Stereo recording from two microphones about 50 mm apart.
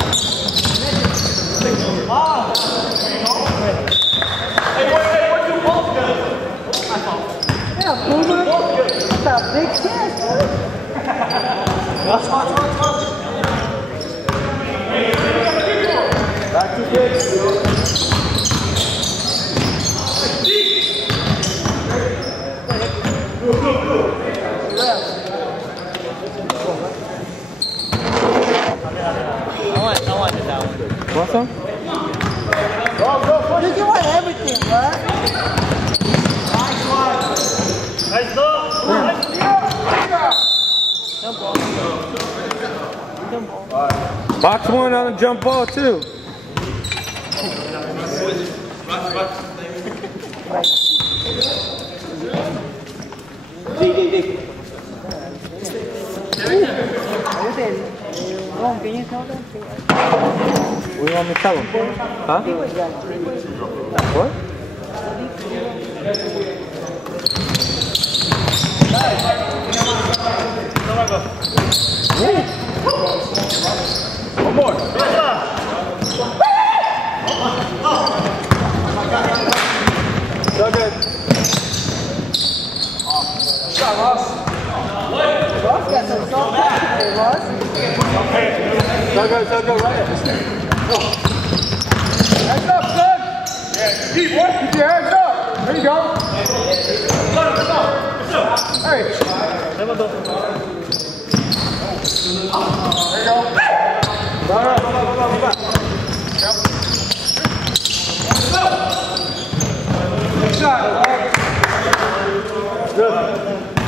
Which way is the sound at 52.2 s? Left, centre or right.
Centre.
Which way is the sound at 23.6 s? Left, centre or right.
Centre.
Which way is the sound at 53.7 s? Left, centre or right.
Right.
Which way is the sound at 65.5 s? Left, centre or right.
Centre.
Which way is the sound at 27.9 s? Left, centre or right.
Centre.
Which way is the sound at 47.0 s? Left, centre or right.
Centre.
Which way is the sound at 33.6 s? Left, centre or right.
Centre.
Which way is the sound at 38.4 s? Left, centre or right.
Left.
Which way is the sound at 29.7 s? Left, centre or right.
Right.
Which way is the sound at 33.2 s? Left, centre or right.
Centre.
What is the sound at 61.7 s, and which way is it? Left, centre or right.
Speech, right.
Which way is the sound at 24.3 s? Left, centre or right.
Centre.